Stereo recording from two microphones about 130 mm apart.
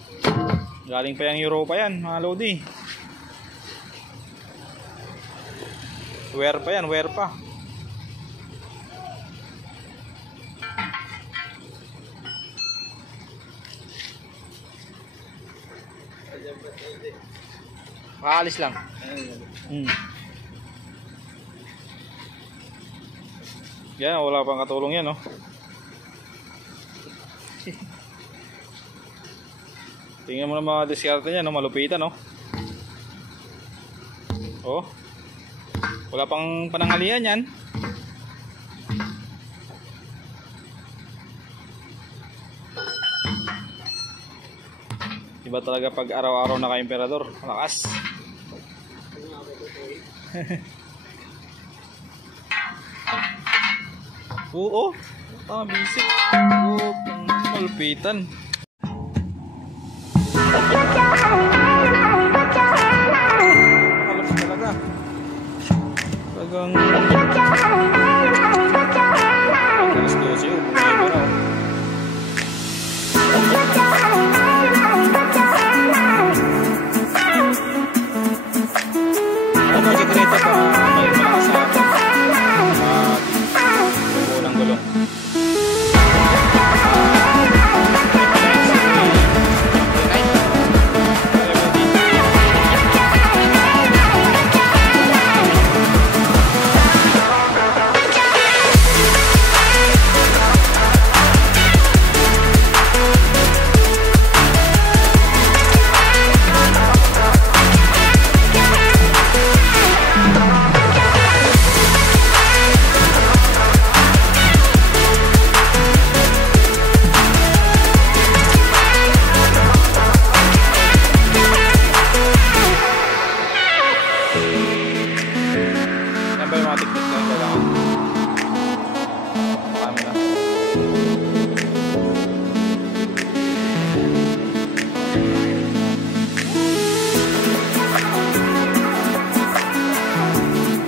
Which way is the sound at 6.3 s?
55° right (ahead or behind).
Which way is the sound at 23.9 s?
75° right (ahead or behind).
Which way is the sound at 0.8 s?
65° right (ahead or behind).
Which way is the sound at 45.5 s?
70° right (ahead or behind).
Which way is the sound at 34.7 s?
70° right (ahead or behind).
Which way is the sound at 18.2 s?
85° right.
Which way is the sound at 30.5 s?
65° right (ahead or behind).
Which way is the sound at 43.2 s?
Centre (ahead or behind).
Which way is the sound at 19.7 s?
90° right.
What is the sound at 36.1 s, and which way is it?
Speech, 75° right (ahead or behind).